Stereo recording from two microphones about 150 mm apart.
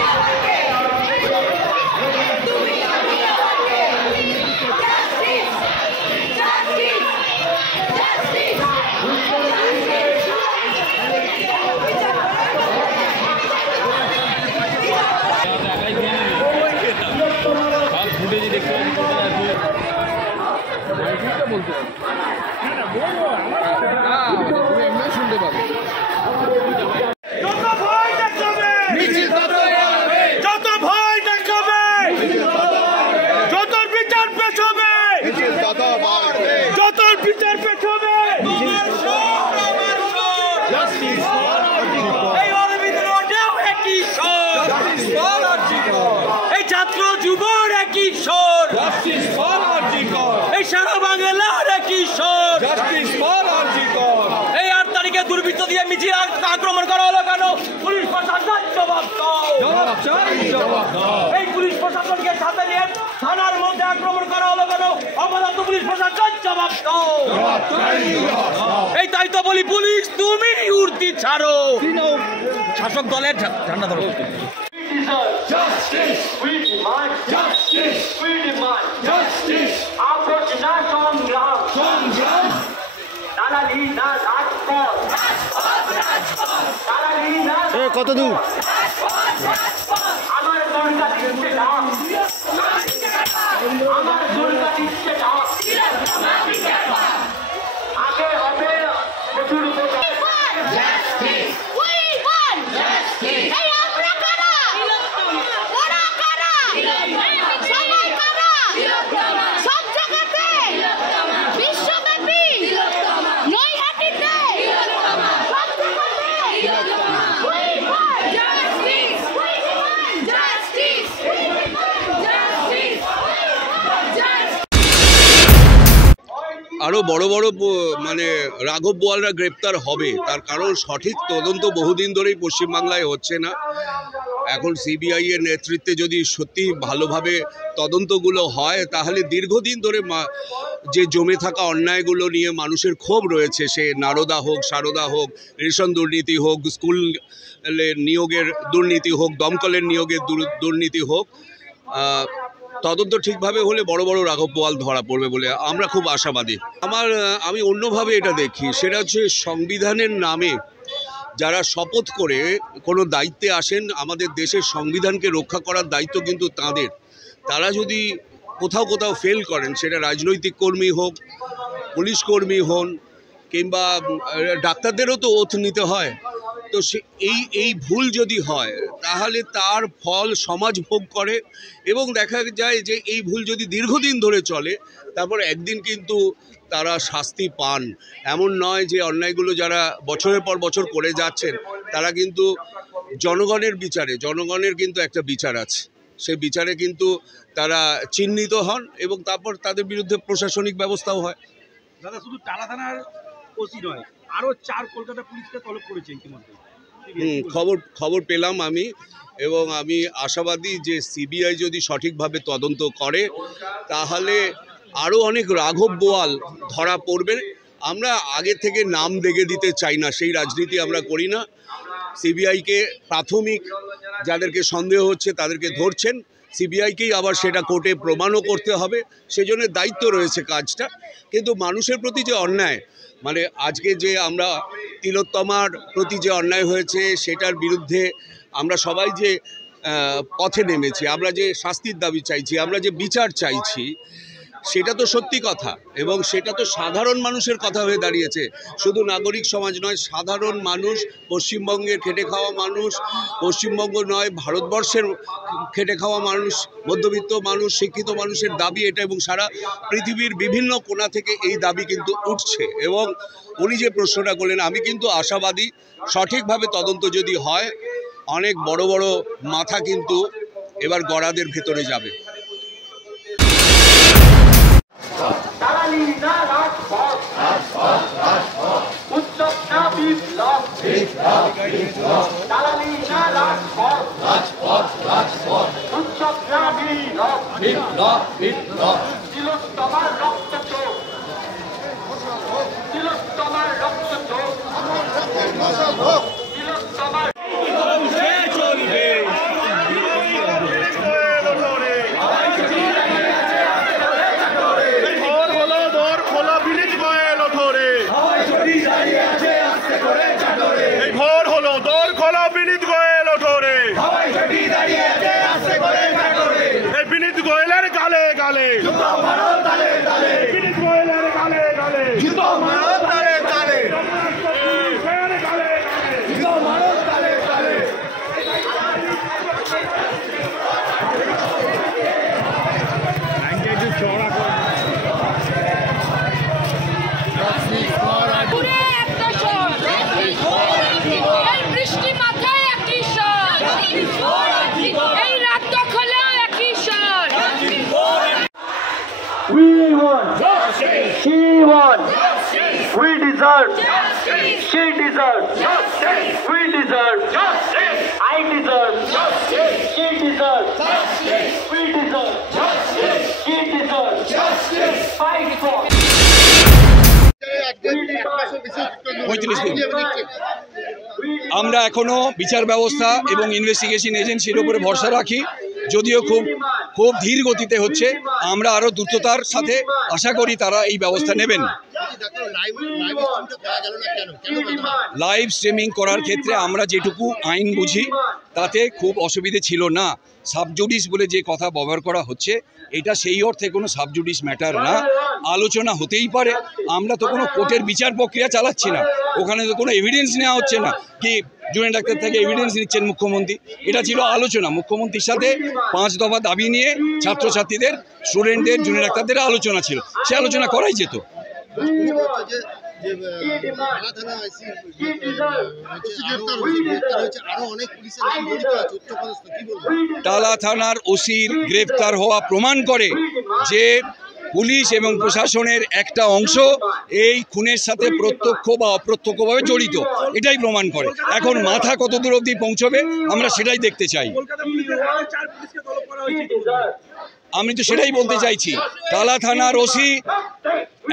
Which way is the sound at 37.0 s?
90° right.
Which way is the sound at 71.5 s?
30° left (ahead or behind).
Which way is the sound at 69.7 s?
5° left (ahead or behind).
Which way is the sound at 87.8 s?
15° right (ahead or behind).